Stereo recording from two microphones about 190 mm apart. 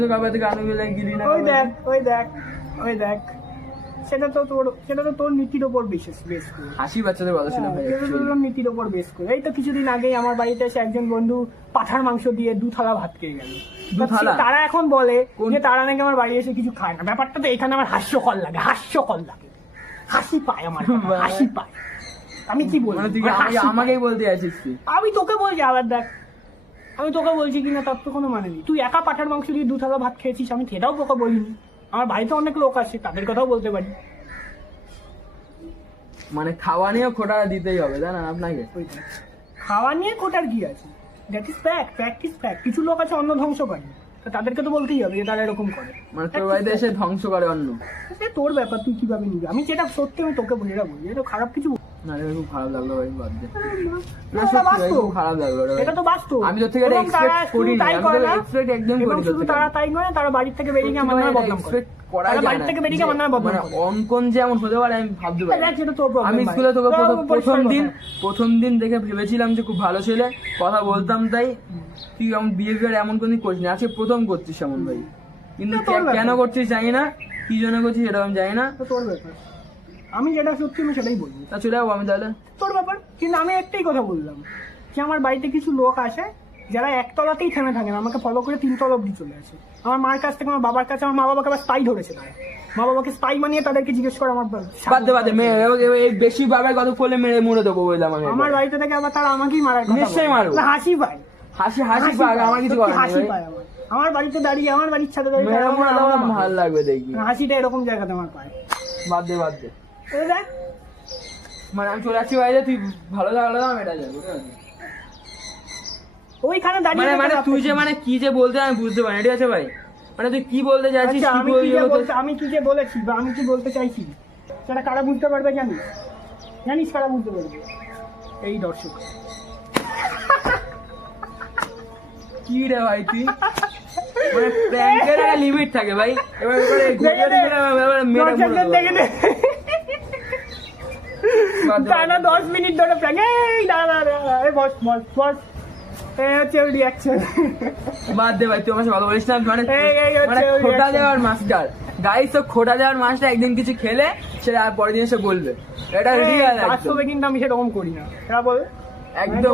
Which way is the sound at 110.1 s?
15° left (ahead or behind).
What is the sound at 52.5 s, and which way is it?
A man's voice, 20° right (ahead or behind).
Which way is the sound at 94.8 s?
15° right (ahead or behind).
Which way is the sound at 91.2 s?
10° left (ahead or behind).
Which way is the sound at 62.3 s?
10° left (ahead or behind).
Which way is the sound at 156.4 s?
10° right (ahead or behind).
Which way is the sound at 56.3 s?
15° right (ahead or behind).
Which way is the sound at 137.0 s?
15° left (ahead or behind).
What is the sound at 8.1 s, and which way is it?
Speech, 15° left (ahead or behind).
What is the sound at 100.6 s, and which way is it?
Speech, 10° left (ahead or behind).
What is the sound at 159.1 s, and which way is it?
Speech, 10° right (ahead or behind).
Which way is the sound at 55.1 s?
15° right (ahead or behind).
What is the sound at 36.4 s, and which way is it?
A man's voice, 15° right (ahead or behind).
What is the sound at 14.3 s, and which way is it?
Speech, 15° left (ahead or behind).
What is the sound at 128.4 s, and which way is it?
Speech, 10° left (ahead or behind).